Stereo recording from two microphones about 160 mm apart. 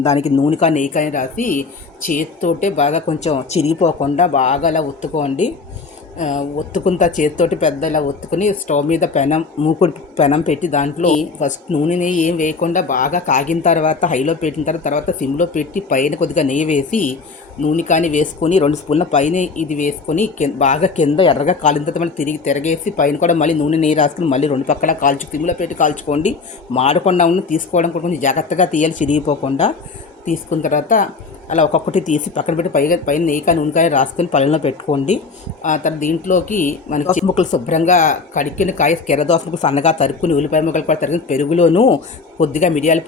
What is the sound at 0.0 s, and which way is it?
Speech, 40° left (ahead or behind).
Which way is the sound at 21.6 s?
50° left (ahead or behind).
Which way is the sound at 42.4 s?
50° left (ahead or behind).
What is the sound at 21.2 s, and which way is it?
Speech, 30° left (ahead or behind).